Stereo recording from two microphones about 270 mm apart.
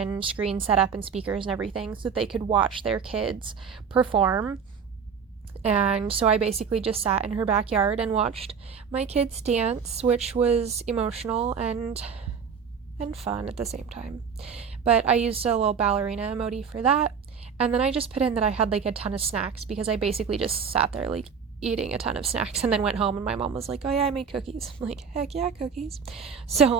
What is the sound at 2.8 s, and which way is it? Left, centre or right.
A woman's voice, centre.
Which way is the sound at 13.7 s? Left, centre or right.
Right.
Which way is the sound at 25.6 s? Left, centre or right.
Right.